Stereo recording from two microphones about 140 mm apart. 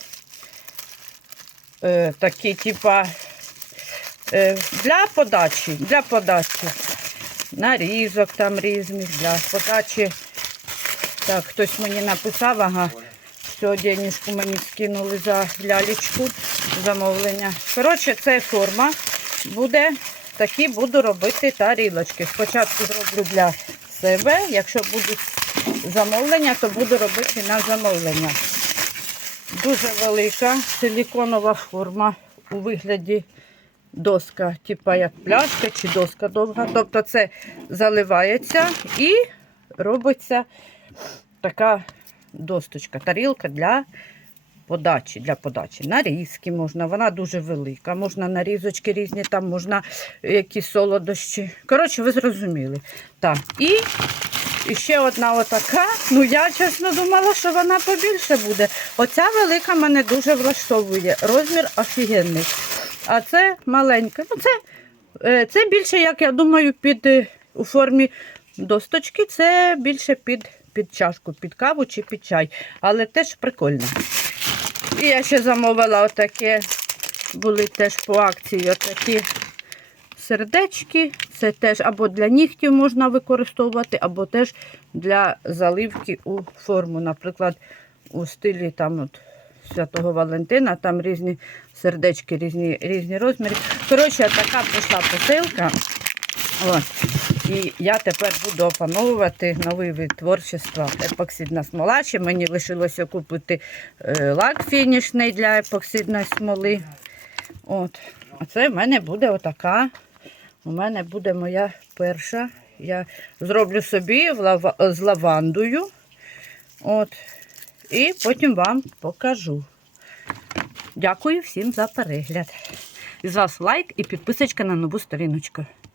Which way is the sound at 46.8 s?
60° right (ahead or behind).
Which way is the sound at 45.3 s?
60° right (ahead or behind).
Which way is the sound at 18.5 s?
45° right (ahead or behind).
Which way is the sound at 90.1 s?
20° left (ahead or behind).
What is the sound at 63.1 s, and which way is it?
Speech, 25° left (ahead or behind).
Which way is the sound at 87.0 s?
65° right (ahead or behind).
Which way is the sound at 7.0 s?
20° left (ahead or behind).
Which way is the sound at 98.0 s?
5° left (ahead or behind).